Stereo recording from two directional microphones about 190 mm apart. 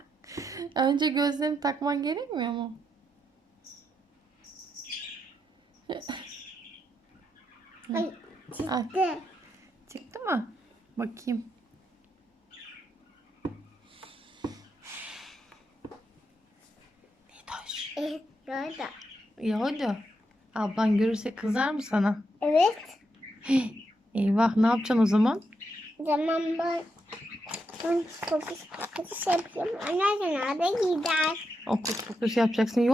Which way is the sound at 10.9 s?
15° right (ahead or behind).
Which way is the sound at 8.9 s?
5° right (ahead or behind).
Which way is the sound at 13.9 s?
30° right (ahead or behind).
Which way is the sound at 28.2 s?
5° right (ahead or behind).